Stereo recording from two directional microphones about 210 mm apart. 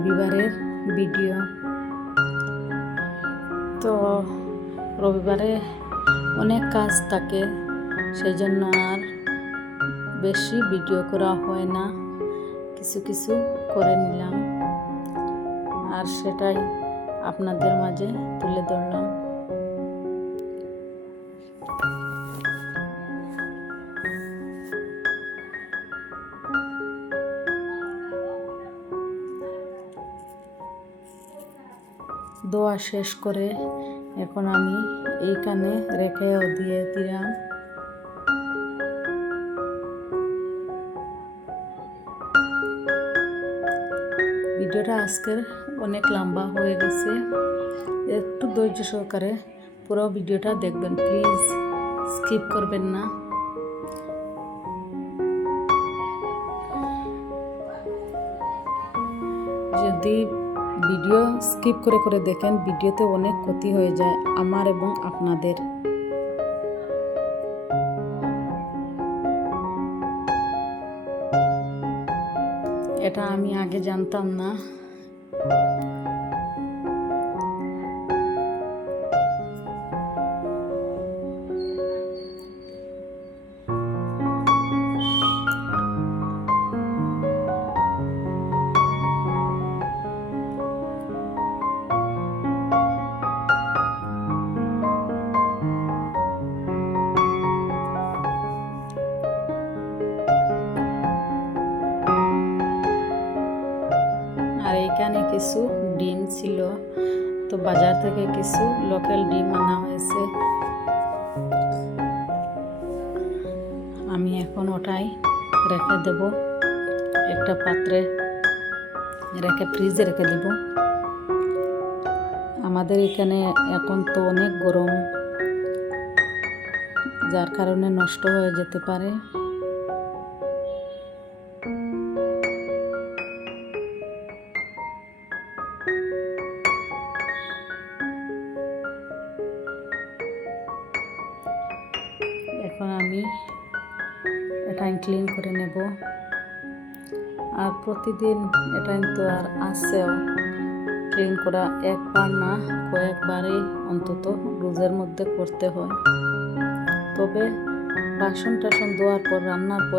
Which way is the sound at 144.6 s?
5° left (ahead or behind).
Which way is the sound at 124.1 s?
15° left (ahead or behind).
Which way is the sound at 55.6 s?
Centre (ahead or behind).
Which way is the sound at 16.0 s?
15° left (ahead or behind).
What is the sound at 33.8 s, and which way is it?
Speech, 10° left (ahead or behind).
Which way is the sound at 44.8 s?
10° left (ahead or behind).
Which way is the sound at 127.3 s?
20° left (ahead or behind).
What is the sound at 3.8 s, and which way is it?
Speech, 5° left (ahead or behind).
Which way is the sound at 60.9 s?
20° left (ahead or behind).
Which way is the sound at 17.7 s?
5° left (ahead or behind).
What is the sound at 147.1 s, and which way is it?
Speech, 5° left (ahead or behind).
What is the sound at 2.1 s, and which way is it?
Music, 5° right (ahead or behind).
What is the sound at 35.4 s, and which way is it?
Music, 15° left (ahead or behind).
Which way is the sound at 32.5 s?
5° left (ahead or behind).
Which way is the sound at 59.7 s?
5° left (ahead or behind).